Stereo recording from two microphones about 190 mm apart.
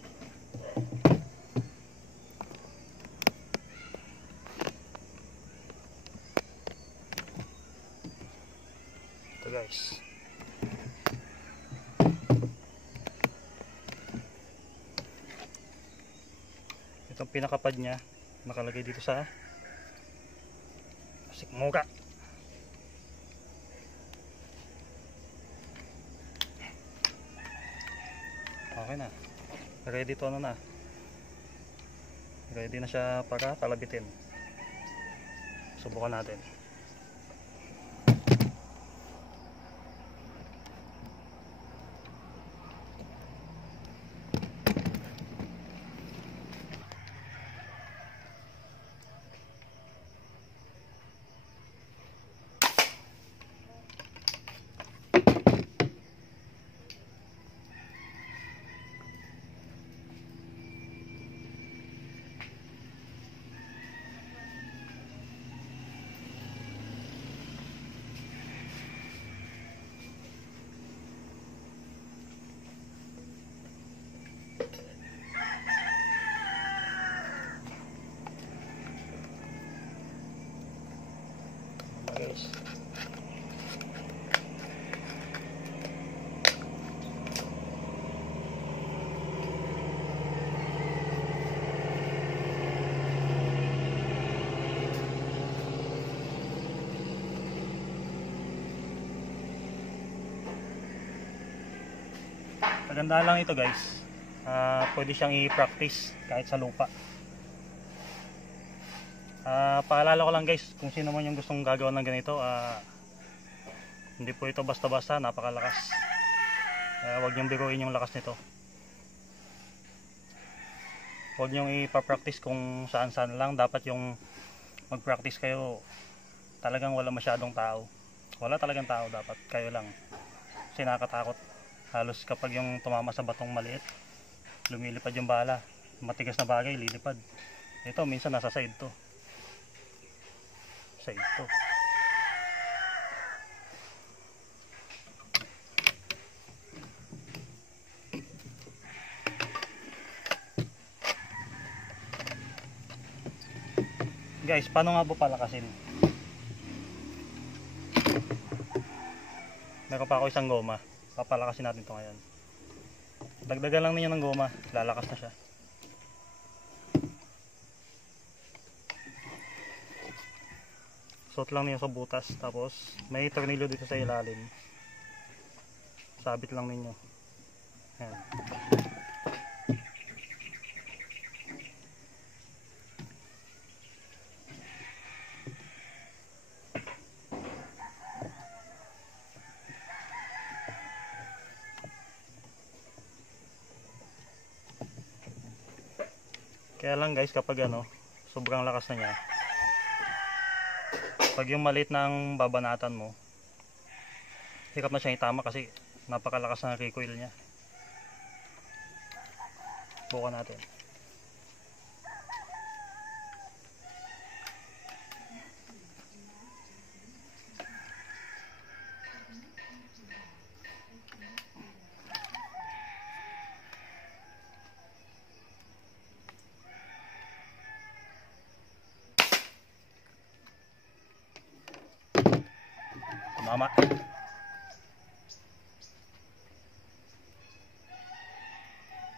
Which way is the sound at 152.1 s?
Centre (ahead or behind).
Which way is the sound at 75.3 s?
60° left (ahead or behind).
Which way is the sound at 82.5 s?
5° left (ahead or behind).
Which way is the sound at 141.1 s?
60° left (ahead or behind).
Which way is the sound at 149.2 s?
5° right (ahead or behind).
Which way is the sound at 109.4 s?
10° left (ahead or behind).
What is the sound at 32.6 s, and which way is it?
Speech, 5° left (ahead or behind).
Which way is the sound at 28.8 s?
5° left (ahead or behind).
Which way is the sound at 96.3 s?
25° left (ahead or behind).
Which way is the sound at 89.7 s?
25° right (ahead or behind).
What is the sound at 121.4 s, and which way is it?
Speech, 10° left (ahead or behind).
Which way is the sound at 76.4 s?
60° left (ahead or behind).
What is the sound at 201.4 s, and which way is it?
Speech, 5° left (ahead or behind).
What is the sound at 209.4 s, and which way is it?
Crowing, 25° right (ahead or behind).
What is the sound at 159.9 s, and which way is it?
A man's voice, 10° left (ahead or behind).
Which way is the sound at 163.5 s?
10° left (ahead or behind).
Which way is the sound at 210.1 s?
20° left (ahead or behind).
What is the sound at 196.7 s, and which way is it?
Speech, 15° left (ahead or behind).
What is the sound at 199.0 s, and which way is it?
Chicken, 55° left (ahead or behind).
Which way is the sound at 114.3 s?
5° left (ahead or behind).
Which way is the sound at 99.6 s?
35° left (ahead or behind).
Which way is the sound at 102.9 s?
10° left (ahead or behind).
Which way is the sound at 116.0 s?
60° left (ahead or behind).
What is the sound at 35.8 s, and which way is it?
Speech, 5° left (ahead or behind).